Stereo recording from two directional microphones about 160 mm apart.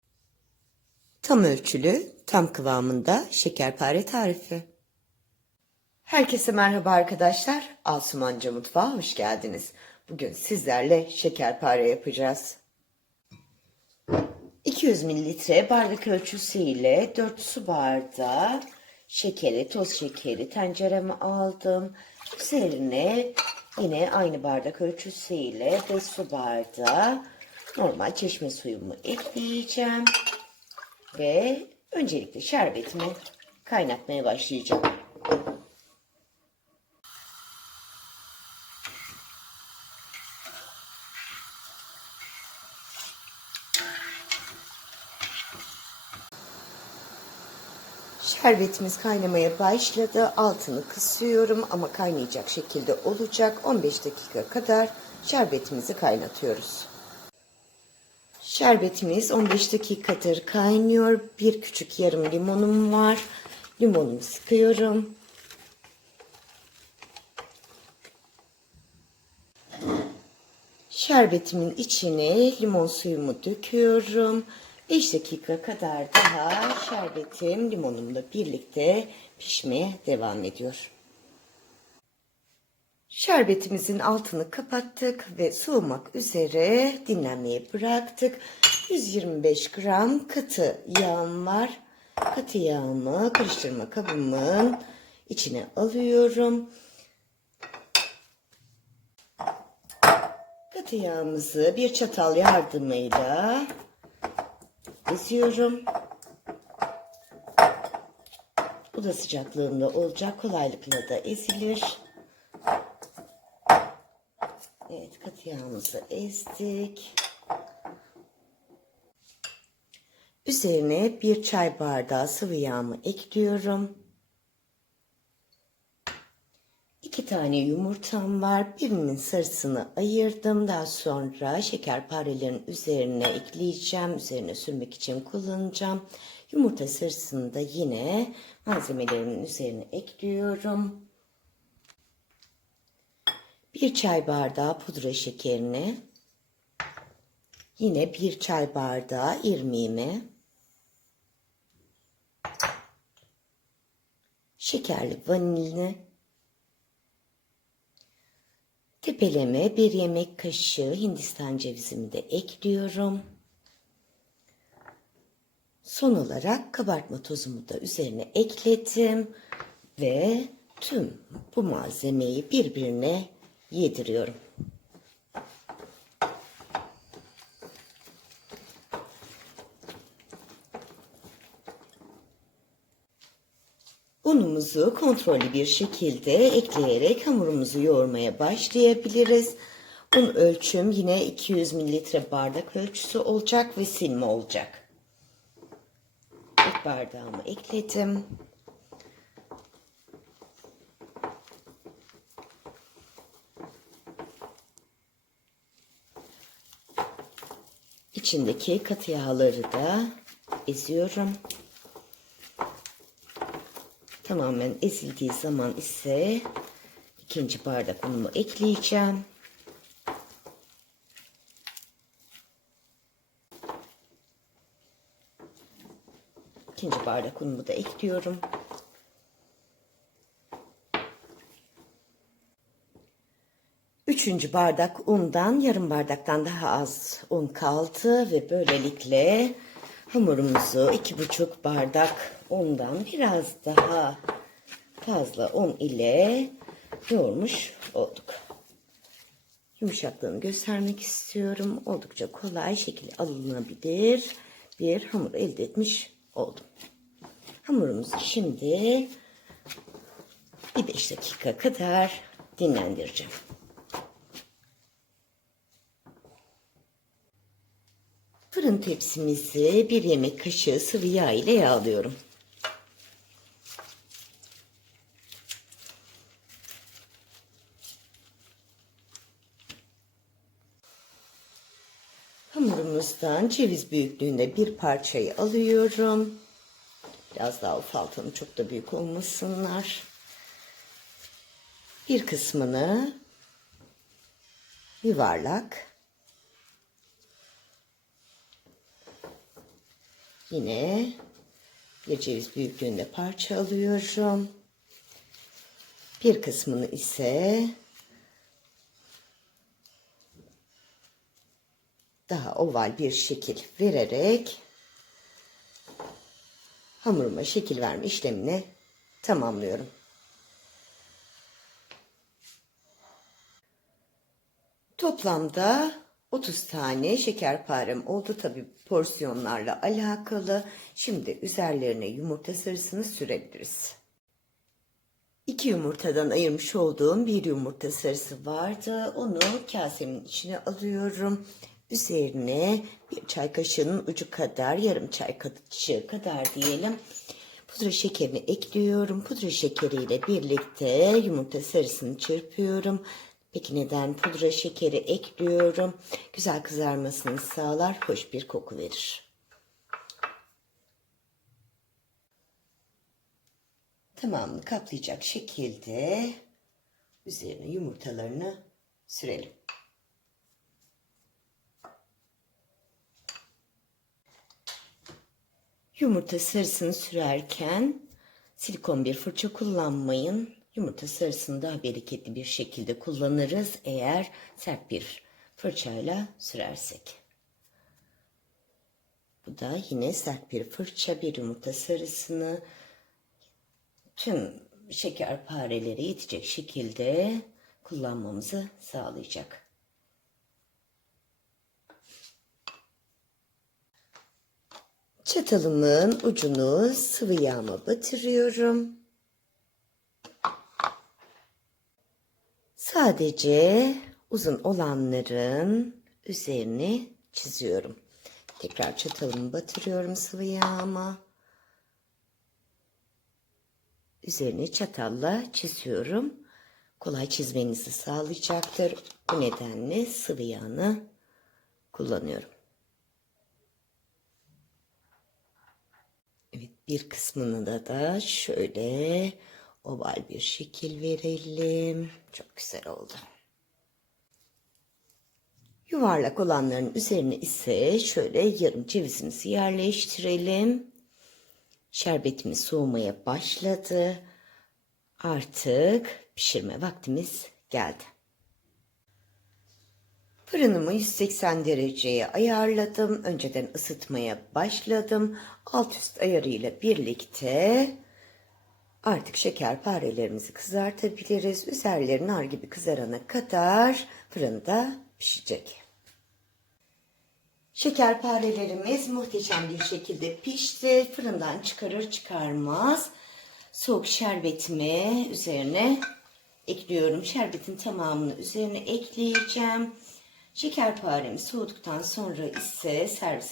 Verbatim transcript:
Tam ölçülü, tam kıvamında şekerpare tarifi. Herkese merhaba arkadaşlar. Asumanca Mutfağa hoş geldiniz. Bugün sizlerle şekerpare yapacağız. iki yüz mililitre bardak ölçüsüyle dört su bardağı şekeri, toz şekeri tencereme aldım. Üzerine yine aynı bardak ölçüsüyle beş su bardağı normal çeşme suyumu ekleyeceğim. Ve öncelikle şerbetimi kaynatmaya başlayacağım. Şerbetimiz kaynamaya başladı. Altını kısıyorum ama kaynayacak şekilde olacak. on beş dakika kadar şerbetimizi kaynatıyoruz. Şerbetimiz on beş dakikadır kaynıyor. Bir küçük yarım limonum var. Limonumu sıkıyorum. Şerbetimin içine limon suyumu döküyorum. beş dakika kadar daha şerbetim limonumla birlikte pişmeye devam ediyor. Şerbetimizin altını kapattık ve soğumak üzere dinlenmeye bıraktık. yüz yirmi beş gram katı yağım var. Katı yağımı karıştırma kabımın içine alıyorum. Katı yağımızı bir çatal yardımıyla eziyorum. Oda sıcaklığında olacak, kolaylıkla da ezilir. Evet, katı yağımızı ezdik. Üzerine bir çay bardağı sıvı yağımı ekliyorum. İki tane yumurtam var. Birinin sarısını ayırdım. Daha sonra şekerparelerin üzerine ekleyeceğim. Üzerine sürmek için kullanacağım. Yumurta sarısını da yine malzemelerimin üzerine ekliyorum. Bir çay bardağı pudra şekerini, yine bir çay bardağı irmiğimi, şekerli vanilini, tepeleme bir yemek kaşığı hindistan cevizimi de ekliyorum. Son olarak kabartma tozumu da üzerine ekledim ve tüm bu malzemeyi birbirine yediriyorum. Unumuzu kontrollü bir şekilde ekleyerek hamurumuzu yoğurmaya başlayabiliriz. Un ölçüm yine iki yüz mililitre bardak ölçüsü olacak ve silme olacak. İlk bardağımı ekledim. İçindeki katı yağları da eziyorum. Tamamen ezildiği zaman ise ikinci bardak unumu ekleyeceğim. İkinci bardak unumu da ekliyorum. Üçüncü bardak undan yarım bardaktan daha az un kaldı ve böylelikle hamurumuzu iki buçuk bardak undan biraz daha fazla un ile yoğurmuş olduk. Yumuşaklığını göstermek istiyorum. Oldukça kolay şekilde alınabilir bir hamur elde etmiş oldum. Hamurumuzu şimdi bir beş dakika kadar dinlendireceğim. Fırın tepsimizi bir yemek kaşığı sıvı yağ ile yağlıyorum. Hamurumuzdan ceviz büyüklüğünde bir parçayı alıyorum. Biraz daha ufaltalım, çok da büyük olmasınlar. Bir kısmını yuvarlak, yine bir ceviz büyüklüğünde parça alıyorum. Bir kısmını ise daha oval bir şekil vererek hamuruma şekil verme işlemini tamamlıyorum. Toplamda otuz tane şekerparem oldu. Tabi porsiyonlarla alakalı. Şimdi üzerlerine yumurta sarısını sürebiliriz. İki yumurtadan ayırmış olduğum bir yumurta sarısı vardı. Onu kasemin içine alıyorum. Üzerine bir çay kaşığının ucu kadar, yarım çay kaşığı kadar diyelim, pudra şekerini ekliyorum. Pudra şekeriyle birlikte yumurta sarısını çırpıyorum. Peki neden pudra şekeri ekliyorum? Güzel kızarmasını sağlar, hoş bir koku verir. Tamamını kaplayacak şekilde üzerine yumurtalarını sürelim. Yumurta sarısını sürerken silikon bir fırça kullanmayın. Yumurta sarısını daha bereketli bir şekilde kullanırız eğer sert bir fırçayla sürersek. Bu da yine sert bir fırça, bir yumurta sarısını tüm şekerparelere yetecek şekilde kullanmamızı sağlayacak. Çatalımın ucunu sıvı yağıma batırıyorum. Sadece uzun olanların üzerini çiziyorum. Tekrar çatalımı batırıyorum sıvı yağıma. Üzerini çatalla çiziyorum. Kolay çizmenizi sağlayacaktır. Bu nedenle sıvı yağını kullanıyorum. Evet, bir kısmını da da şöyle oval bir şekil verelim. Çok güzel oldu. Yuvarlak olanların üzerine ise şöyle yarım cevizimizi yerleştirelim. Şerbetimiz soğumaya başladı. Artık pişirme vaktimiz geldi. Fırınımı yüz seksen dereceye ayarladım. Önceden ısıtmaya başladım. Alt üst ayarıyla birlikte artık şekerparelerimizi kızartabiliriz. Üzerleri nar gibi kızarana kadar fırında pişecek. Şekerparelerimiz muhteşem bir şekilde pişti. Fırından çıkarır çıkarmaz soğuk şerbetimi üzerine ekliyorum. Şerbetin tamamını üzerine ekleyeceğim. Şekerparemi soğuduktan sonra ise servis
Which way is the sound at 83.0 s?
10° left (ahead or behind).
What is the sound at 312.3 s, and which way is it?
Speech, 25° left (ahead or behind).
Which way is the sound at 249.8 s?
15° left (ahead or behind).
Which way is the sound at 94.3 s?
35° left (ahead or behind).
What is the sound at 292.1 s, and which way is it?
Speech, 30° left (ahead or behind).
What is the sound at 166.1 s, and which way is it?
Speech, 20° left (ahead or behind).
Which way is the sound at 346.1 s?
35° left (ahead or behind).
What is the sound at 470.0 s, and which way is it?
Speech, 15° left (ahead or behind).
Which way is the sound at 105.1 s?
45° left (ahead or behind).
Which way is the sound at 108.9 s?
45° left (ahead or behind).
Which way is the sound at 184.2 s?
45° left (ahead or behind).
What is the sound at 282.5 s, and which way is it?
Speech, 35° left (ahead or behind).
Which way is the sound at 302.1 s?
35° left (ahead or behind).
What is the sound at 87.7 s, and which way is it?
A woman's voice, 35° left (ahead or behind).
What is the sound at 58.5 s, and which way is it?
Speech, 30° left (ahead or behind).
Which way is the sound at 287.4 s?
40° left (ahead or behind).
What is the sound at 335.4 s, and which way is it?
A woman's voice, 5° left (ahead or behind).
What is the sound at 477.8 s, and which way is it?
Speech, 10° left (ahead or behind).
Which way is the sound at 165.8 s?
45° left (ahead or behind).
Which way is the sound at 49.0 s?
20° left (ahead or behind).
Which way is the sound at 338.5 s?
35° left (ahead or behind).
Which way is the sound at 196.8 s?
45° left (ahead or behind).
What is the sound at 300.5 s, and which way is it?
Speech, 35° left (ahead or behind).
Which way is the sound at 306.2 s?
30° left (ahead or behind).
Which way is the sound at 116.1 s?
35° left (ahead or behind).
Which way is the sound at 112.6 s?
10° left (ahead or behind).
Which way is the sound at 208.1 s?
30° left (ahead or behind).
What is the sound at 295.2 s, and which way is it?
Speech, 20° left (ahead or behind).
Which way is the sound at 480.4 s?
30° left (ahead or behind).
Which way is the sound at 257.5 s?
15° left (ahead or behind).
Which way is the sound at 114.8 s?
40° left (ahead or behind).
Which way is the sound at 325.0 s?
10° left (ahead or behind).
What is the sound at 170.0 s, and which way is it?
Speech, 45° left (ahead or behind).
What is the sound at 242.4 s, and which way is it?
Speech, 60° left (ahead or behind).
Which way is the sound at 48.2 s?
20° left (ahead or behind).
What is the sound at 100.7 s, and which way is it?
Speech, 40° left (ahead or behind).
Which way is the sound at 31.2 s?
55° left (ahead or behind).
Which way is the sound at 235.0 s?
20° left (ahead or behind).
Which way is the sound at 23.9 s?
60° left (ahead or behind).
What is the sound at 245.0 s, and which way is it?
Speech, 55° left (ahead or behind).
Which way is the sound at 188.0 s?
40° left (ahead or behind).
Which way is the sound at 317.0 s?
30° left (ahead or behind).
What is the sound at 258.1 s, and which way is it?
A woman's voice, 35° left (ahead or behind).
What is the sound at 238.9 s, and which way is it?
Speech, 45° left (ahead or behind).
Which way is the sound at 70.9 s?
30° left (ahead or behind).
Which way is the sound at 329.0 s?
10° left (ahead or behind).